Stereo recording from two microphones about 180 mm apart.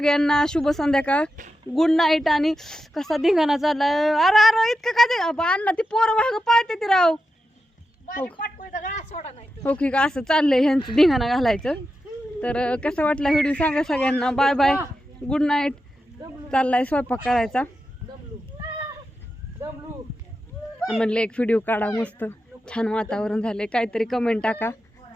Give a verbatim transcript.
सगळ्यांना शुभ संध्याकाळ, गुड नाईट. आणि कसा धिंगाणा चाललाय. अरे अरे इतकं काय अण्णा ती पोरं भाग पाळते ती राव. ओके का असं चाललंय ह्यांचं धिंगाणा घालायचं. तर कसा वाटला व्हिडिओ सांगा सगळ्यांना. Bye bye, good night. चाललाय स्वयंपाक करायचा. म्हणलं एक व्हिडिओ काढा, मस्त छान वातावरण झाले. काहीतरी कमेंट टाका.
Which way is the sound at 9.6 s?
5° left (ahead or behind).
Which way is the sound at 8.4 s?
55° left (ahead or behind).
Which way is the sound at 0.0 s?
5° left (ahead or behind).